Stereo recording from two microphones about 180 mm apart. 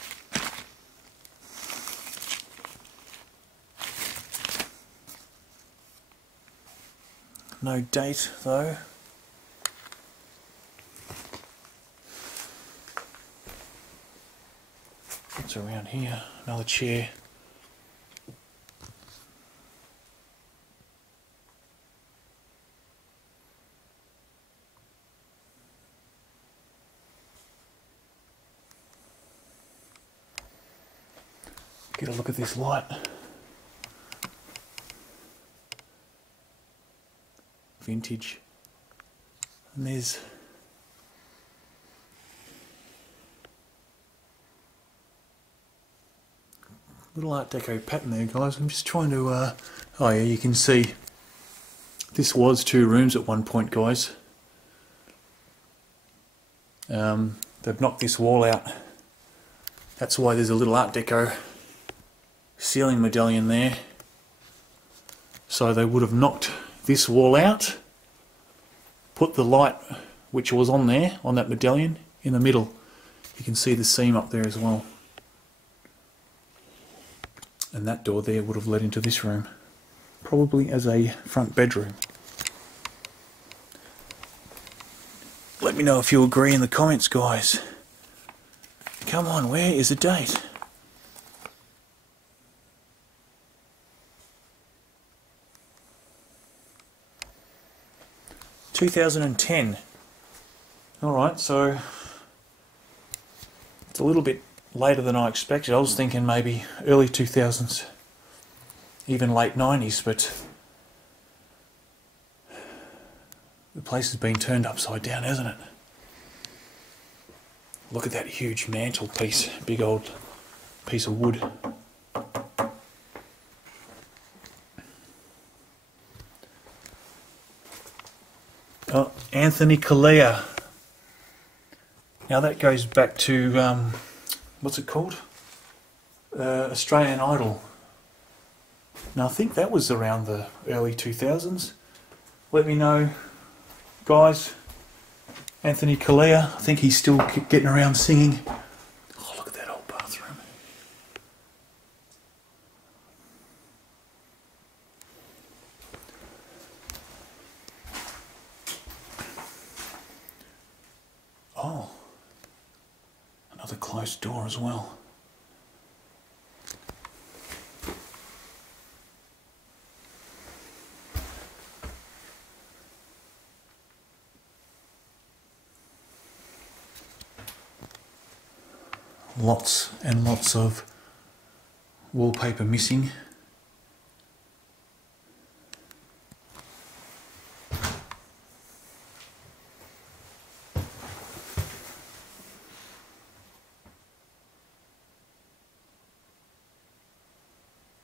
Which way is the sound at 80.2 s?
15° left (ahead or behind).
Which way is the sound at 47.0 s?
Centre (ahead or behind).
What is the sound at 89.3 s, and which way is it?
Speech, 15° right (ahead or behind).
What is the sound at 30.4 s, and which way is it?
Tick, centre (ahead or behind).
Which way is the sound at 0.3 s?
Centre (ahead or behind).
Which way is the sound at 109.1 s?
5° left (ahead or behind).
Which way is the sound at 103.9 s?
Centre (ahead or behind).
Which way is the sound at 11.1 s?
5° left (ahead or behind).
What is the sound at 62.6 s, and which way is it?
Speech, centre (ahead or behind).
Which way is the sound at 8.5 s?
5° left (ahead or behind).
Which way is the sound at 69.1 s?
Centre (ahead or behind).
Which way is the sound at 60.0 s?
Centre (ahead or behind).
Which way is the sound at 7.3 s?
15° right (ahead or behind).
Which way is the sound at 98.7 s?
15° right (ahead or behind).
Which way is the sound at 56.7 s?
Centre (ahead or behind).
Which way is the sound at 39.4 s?
Centre (ahead or behind).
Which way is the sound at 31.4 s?
Centre (ahead or behind).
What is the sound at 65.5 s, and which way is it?
Speech, centre (ahead or behind).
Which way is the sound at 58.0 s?
15° right (ahead or behind).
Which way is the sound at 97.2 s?
Centre (ahead or behind).